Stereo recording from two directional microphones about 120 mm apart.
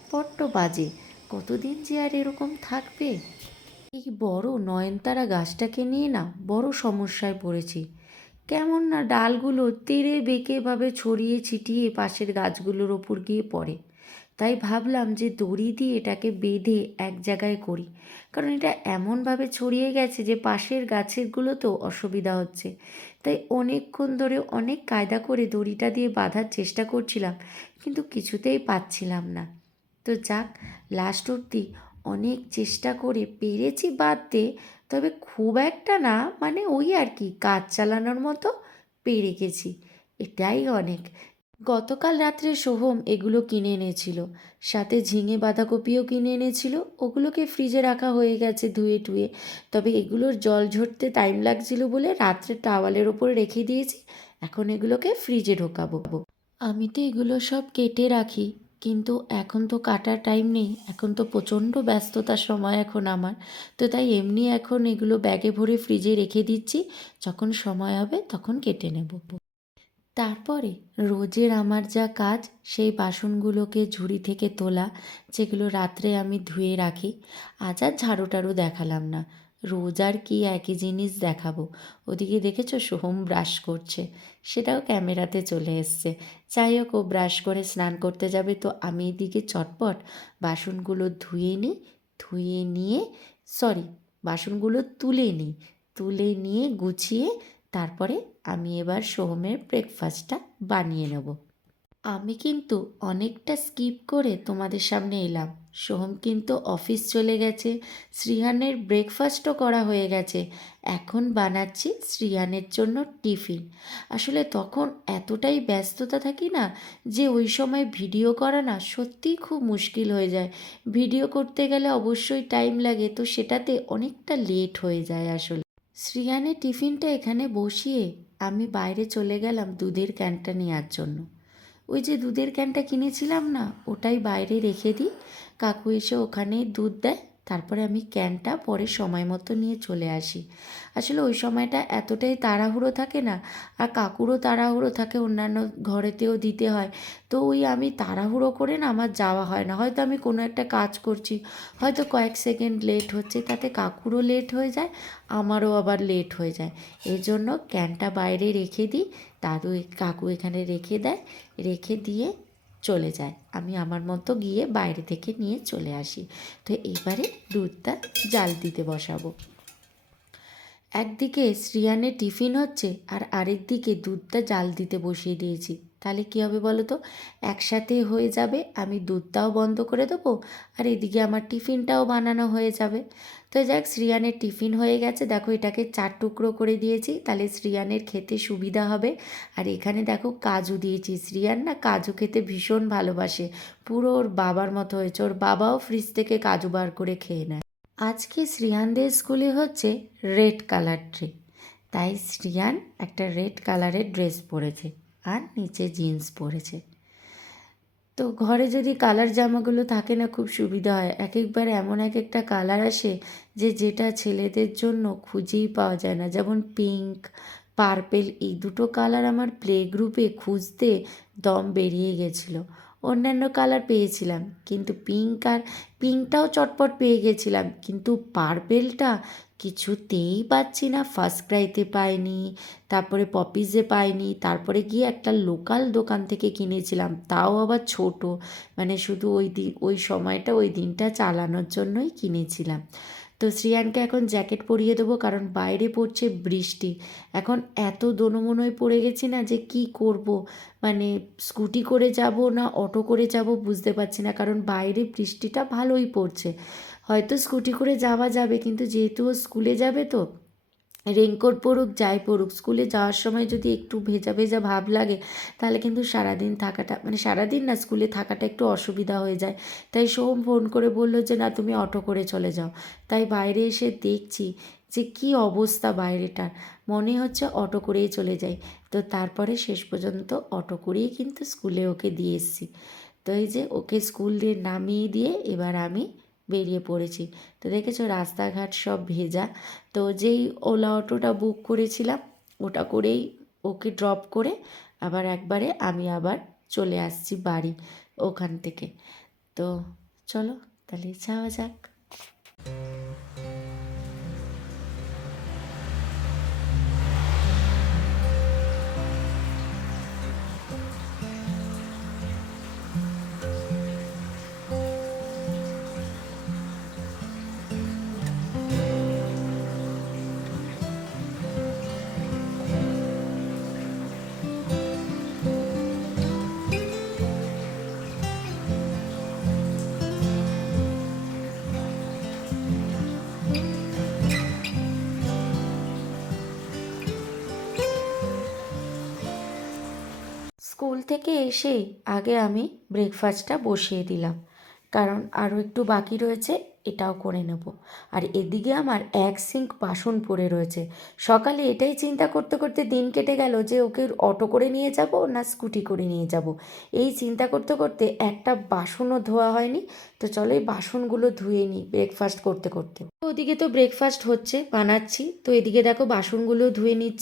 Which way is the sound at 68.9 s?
40° left (ahead or behind).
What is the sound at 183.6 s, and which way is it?
A woman's voice, 30° left (ahead or behind).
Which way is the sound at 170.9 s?
30° left (ahead or behind).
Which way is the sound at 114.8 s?
35° left (ahead or behind).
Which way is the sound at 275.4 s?
25° left (ahead or behind).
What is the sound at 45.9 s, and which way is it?
A woman's voice, 30° left (ahead or behind).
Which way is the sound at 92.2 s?
30° left (ahead or behind).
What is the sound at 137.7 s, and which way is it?
A woman's voice, 30° left (ahead or behind).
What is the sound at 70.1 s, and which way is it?
Speech, 35° left (ahead or behind).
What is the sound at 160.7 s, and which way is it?
A woman's voice, 35° left (ahead or behind).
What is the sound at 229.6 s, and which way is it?
A woman's voice, 30° left (ahead or behind).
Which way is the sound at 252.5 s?
25° left (ahead or behind).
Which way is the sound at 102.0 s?
40° left (ahead or behind).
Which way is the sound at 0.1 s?
25° left (ahead or behind).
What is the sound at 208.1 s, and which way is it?
Speech, 25° left (ahead or behind).